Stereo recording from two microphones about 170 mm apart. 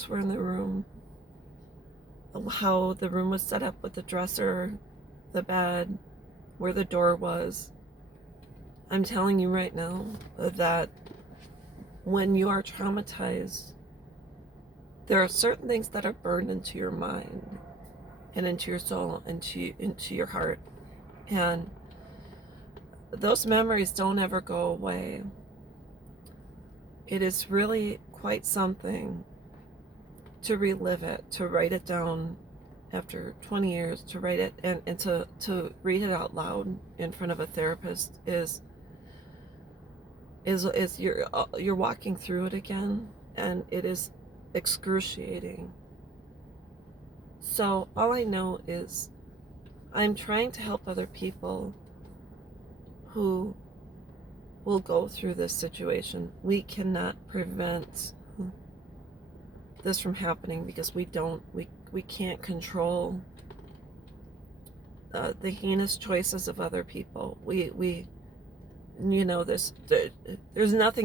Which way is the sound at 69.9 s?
25° right (ahead or behind).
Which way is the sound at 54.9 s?
25° right (ahead or behind).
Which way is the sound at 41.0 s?
25° right (ahead or behind).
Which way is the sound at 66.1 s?
25° right (ahead or behind).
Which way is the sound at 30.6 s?
25° right (ahead or behind).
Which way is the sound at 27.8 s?
20° right (ahead or behind).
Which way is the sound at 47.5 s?
25° right (ahead or behind).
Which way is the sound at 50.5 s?
25° right (ahead or behind).